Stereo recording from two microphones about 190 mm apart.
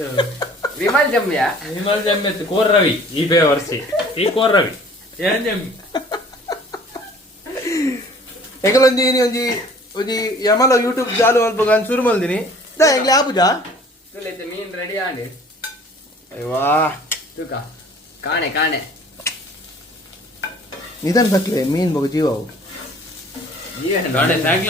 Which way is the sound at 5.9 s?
20° left (ahead or behind).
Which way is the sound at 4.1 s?
30° left (ahead or behind).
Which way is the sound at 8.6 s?
15° left (ahead or behind).